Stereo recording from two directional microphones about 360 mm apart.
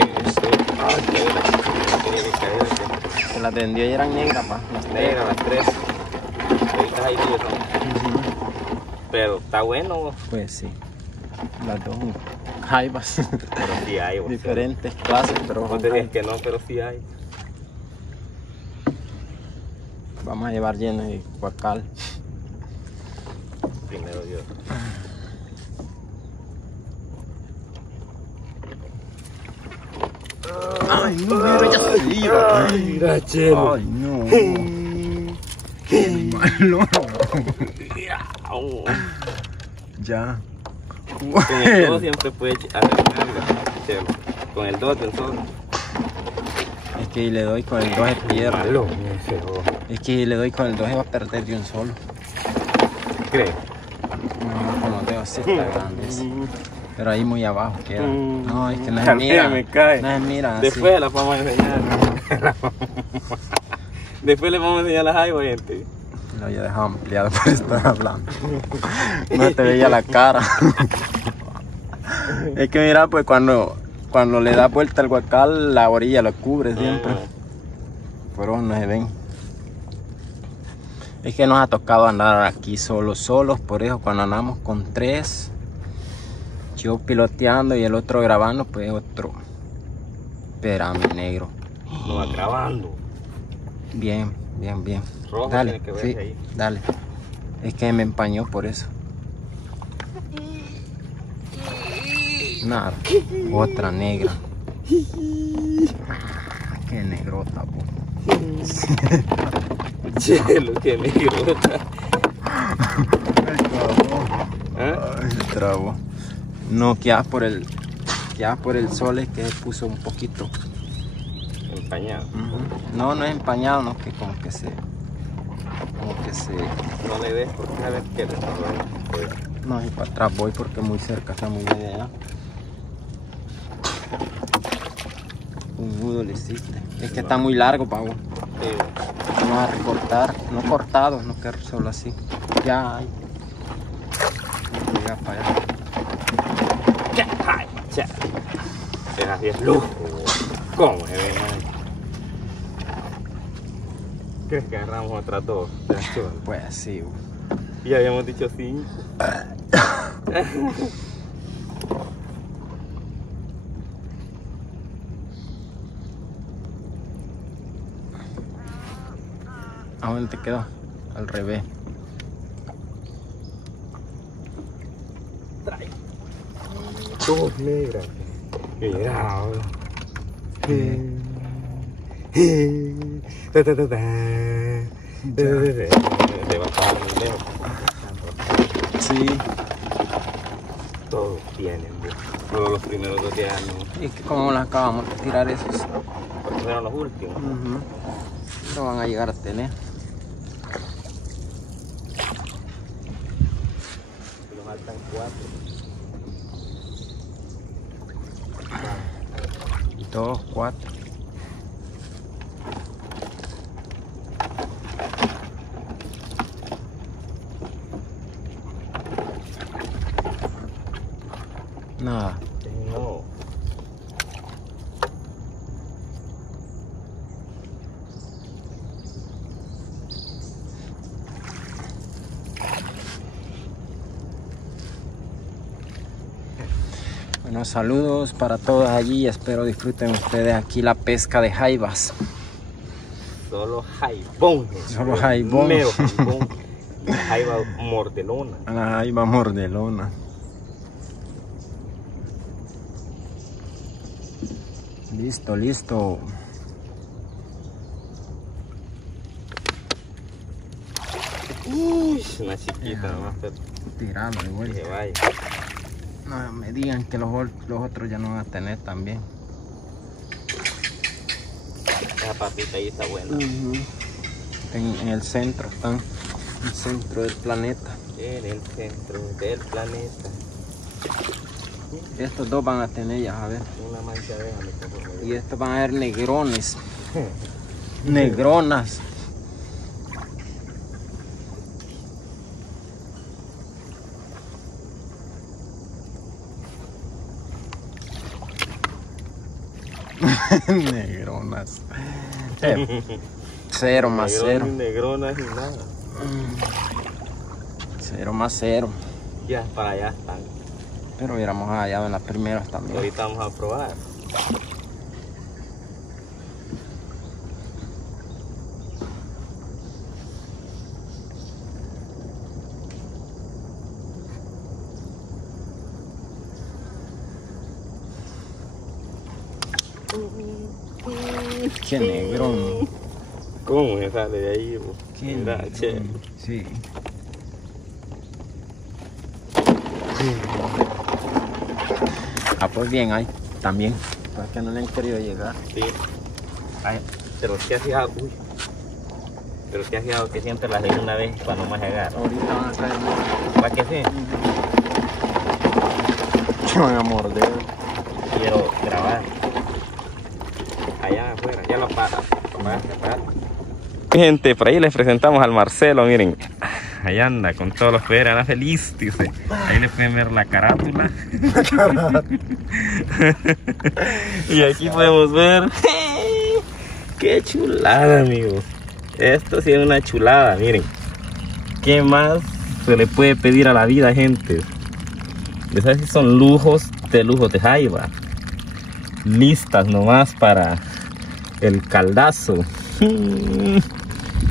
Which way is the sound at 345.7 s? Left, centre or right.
Right.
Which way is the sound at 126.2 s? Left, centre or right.
Centre.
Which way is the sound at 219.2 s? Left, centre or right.
Centre.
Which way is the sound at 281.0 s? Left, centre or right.
Centre.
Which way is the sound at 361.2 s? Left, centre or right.
Centre.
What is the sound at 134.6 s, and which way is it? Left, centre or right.
Boat, centre.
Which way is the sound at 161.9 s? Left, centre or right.
Centre.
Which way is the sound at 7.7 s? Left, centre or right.
Centre.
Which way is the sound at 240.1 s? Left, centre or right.
Right.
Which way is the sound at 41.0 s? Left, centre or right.
Centre.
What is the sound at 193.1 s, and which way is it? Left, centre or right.
Speech, right.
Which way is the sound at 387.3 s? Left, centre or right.
Centre.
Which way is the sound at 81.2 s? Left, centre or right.
Centre.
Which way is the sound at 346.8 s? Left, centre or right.
Centre.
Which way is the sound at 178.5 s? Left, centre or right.
Centre.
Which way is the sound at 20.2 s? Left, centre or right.
Centre.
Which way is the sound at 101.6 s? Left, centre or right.
Centre.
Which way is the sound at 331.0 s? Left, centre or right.
Centre.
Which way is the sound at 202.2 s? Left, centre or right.
Right.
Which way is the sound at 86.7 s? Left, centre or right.
Centre.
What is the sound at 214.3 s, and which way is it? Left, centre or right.
Horse, centre.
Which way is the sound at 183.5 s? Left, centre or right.
Centre.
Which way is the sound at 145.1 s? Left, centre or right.
Centre.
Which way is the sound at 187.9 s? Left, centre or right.
Centre.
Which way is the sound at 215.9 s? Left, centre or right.
Centre.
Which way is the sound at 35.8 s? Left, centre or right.
Centre.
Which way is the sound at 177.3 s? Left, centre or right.
Centre.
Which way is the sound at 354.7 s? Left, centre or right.
Centre.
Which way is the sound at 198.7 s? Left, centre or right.
Centre.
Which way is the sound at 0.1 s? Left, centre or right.
Centre.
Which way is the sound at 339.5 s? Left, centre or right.
Centre.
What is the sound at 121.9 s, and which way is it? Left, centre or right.
Speech, centre.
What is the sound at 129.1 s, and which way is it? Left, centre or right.
Speech, centre.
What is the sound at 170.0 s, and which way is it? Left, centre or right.
Speech, centre.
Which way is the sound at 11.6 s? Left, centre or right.
Centre.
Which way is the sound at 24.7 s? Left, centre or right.
Centre.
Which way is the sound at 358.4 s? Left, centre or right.
Centre.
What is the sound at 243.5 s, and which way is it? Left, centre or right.
Speech, centre.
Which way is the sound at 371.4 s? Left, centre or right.
Centre.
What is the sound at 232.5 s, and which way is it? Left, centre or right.
Scrape, right.